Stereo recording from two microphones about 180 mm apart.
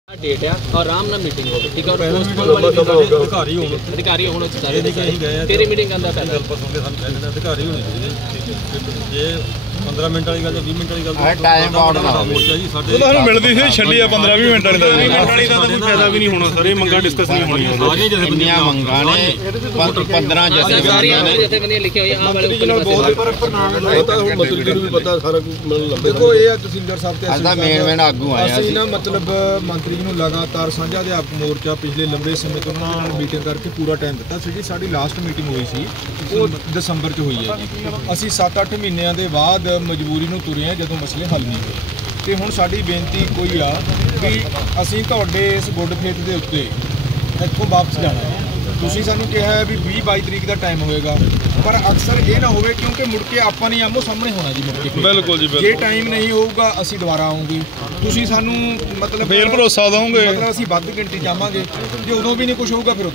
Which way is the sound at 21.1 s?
50° left (ahead or behind).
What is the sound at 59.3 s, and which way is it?
Speech, 50° left (ahead or behind).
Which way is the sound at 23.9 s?
65° left (ahead or behind).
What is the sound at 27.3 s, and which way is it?
Speech, 70° left (ahead or behind).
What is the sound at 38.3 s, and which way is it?
Speech, 45° left (ahead or behind).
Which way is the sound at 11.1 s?
60° left (ahead or behind).